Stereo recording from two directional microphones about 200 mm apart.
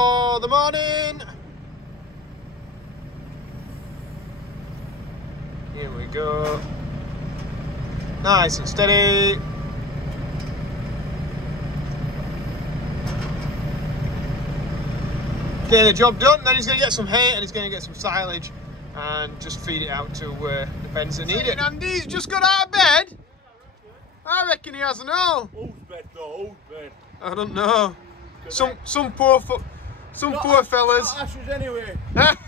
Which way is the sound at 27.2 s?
5° left (ahead or behind).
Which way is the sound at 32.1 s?
10° left (ahead or behind).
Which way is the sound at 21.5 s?
5° left (ahead or behind).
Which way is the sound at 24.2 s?
10° left (ahead or behind).